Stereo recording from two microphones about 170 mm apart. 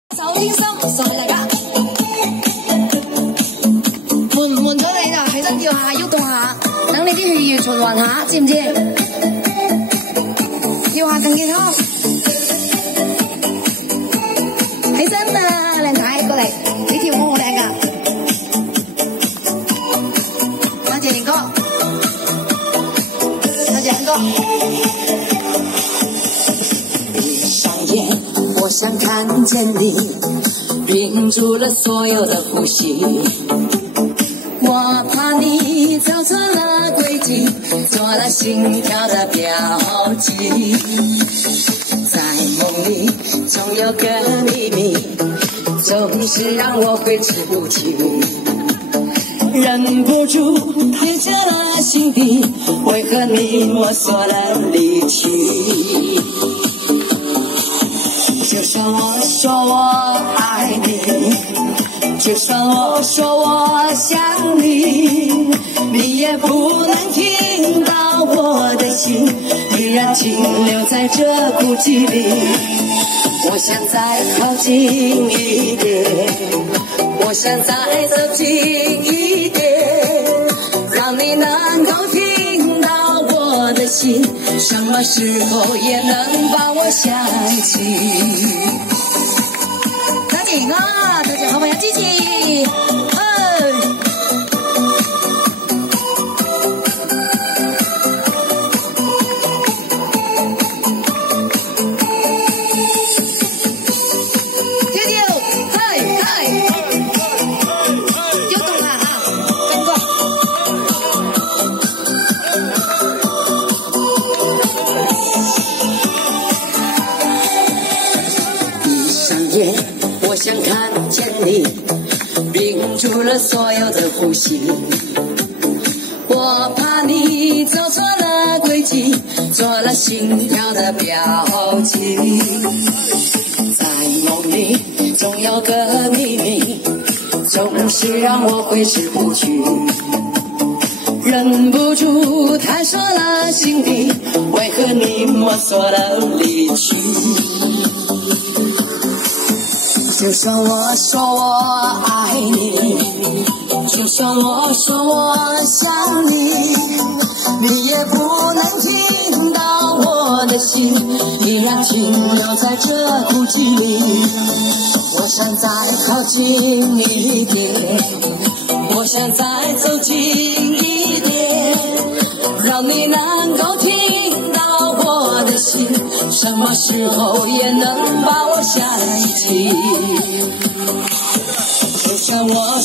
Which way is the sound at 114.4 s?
25° right (ahead or behind).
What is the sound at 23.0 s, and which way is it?
Music, 50° right (ahead or behind).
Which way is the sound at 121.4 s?
80° right.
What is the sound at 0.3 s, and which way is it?
Music, 30° right (ahead or behind).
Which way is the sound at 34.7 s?
65° right (ahead or behind).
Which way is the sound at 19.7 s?
60° right (ahead or behind).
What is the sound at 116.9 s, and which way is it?
Music, 75° right (ahead or behind).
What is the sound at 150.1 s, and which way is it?
Music, 15° right (ahead or behind).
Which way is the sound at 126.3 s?
75° right (ahead or behind).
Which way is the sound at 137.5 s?
55° right (ahead or behind).